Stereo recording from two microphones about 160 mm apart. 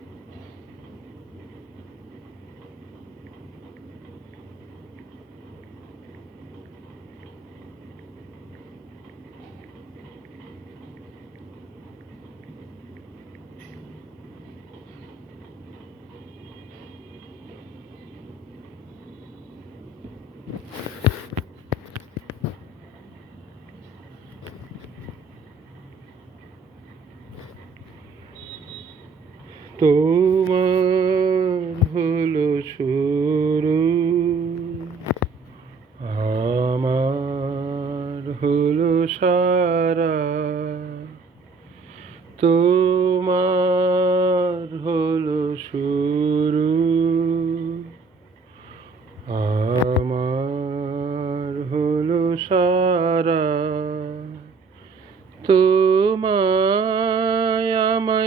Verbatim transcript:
তোমার হলো শুরু, আমার হলো সারা। তোমার হলো শুরু, আমার হলো সারা। তোমায় আমায়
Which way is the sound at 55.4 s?
30° right (ahead or behind).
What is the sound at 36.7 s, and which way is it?
Mantra, 20° right (ahead or behind).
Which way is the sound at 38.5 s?
55° right (ahead or behind).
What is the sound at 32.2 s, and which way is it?
Mantra, 25° right (ahead or behind).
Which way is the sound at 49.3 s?
55° right (ahead or behind).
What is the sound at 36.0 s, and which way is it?
Snoring, 45° right (ahead or behind).